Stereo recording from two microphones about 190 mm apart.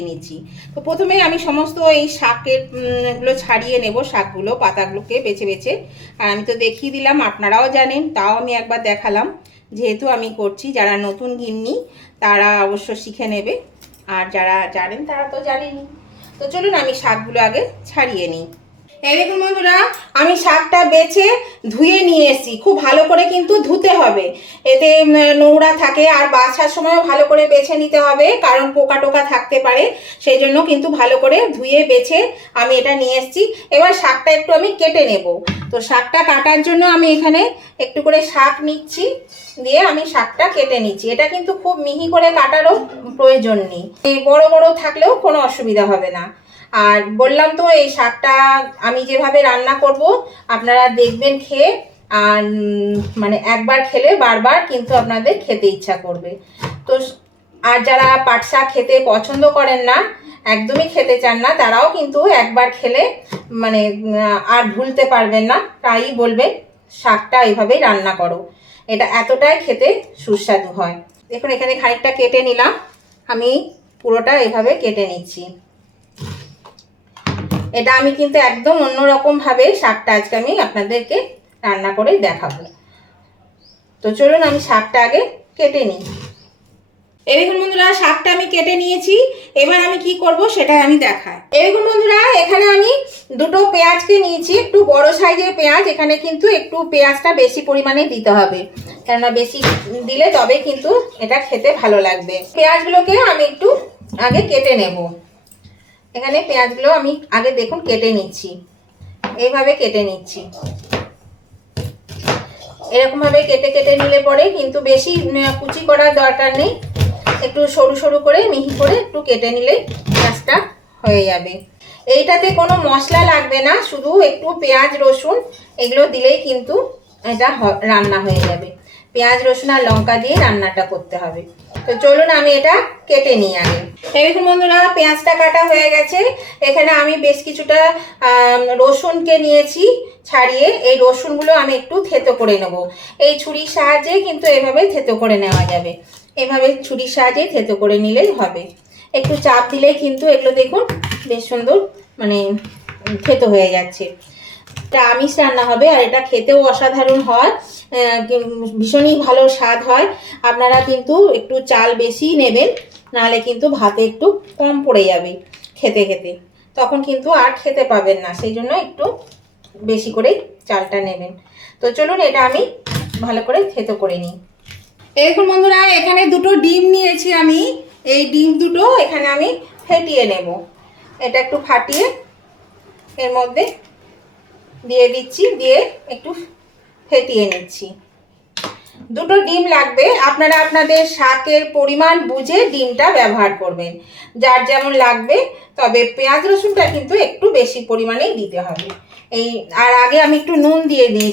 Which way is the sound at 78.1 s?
10° left (ahead or behind).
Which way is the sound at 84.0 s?
10° left (ahead or behind).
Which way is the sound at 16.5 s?
25° left (ahead or behind).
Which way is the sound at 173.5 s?
10° left (ahead or behind).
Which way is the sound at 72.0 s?
20° left (ahead or behind).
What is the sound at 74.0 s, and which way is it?
A woman's voice, 15° left (ahead or behind).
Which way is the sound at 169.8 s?
15° left (ahead or behind).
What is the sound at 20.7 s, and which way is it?
Speech, 20° left (ahead or behind).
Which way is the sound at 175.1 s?
25° left (ahead or behind).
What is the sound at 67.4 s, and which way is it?
A woman's voice, 10° left (ahead or behind).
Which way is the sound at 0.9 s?
35° left (ahead or behind).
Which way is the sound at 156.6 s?
20° left (ahead or behind).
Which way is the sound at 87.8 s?
35° left (ahead or behind).